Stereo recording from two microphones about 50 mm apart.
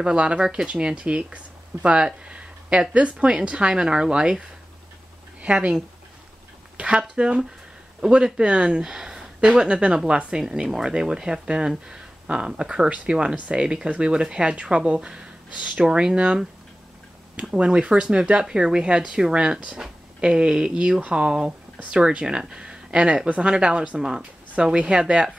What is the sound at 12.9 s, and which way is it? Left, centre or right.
Speech, right.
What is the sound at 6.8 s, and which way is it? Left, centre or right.
Speech, right.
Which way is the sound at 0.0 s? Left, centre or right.
Right.